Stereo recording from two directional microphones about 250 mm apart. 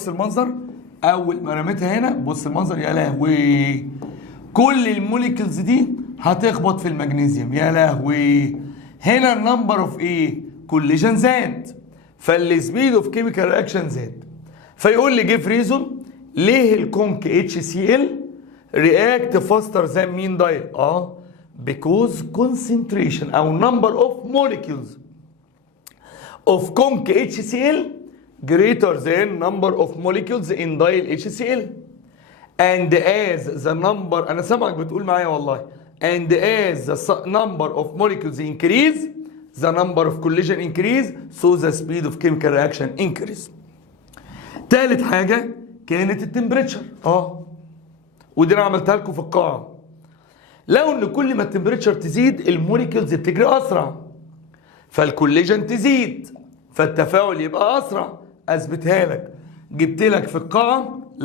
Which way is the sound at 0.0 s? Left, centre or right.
Centre.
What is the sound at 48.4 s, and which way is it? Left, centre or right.
A man's voice, centre.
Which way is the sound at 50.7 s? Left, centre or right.
Centre.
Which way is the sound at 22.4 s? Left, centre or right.
Centre.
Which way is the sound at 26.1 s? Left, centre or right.
Centre.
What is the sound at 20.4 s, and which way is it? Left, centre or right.
Speech, centre.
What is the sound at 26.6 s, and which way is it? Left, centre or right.
Speech, centre.